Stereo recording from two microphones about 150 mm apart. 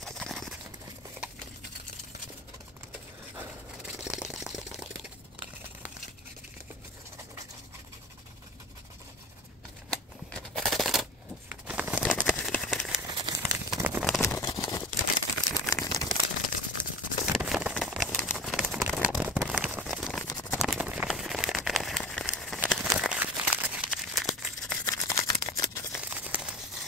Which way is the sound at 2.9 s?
10° right (ahead or behind).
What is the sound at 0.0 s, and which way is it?
Horse, centre (ahead or behind).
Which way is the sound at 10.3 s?
5° left (ahead or behind).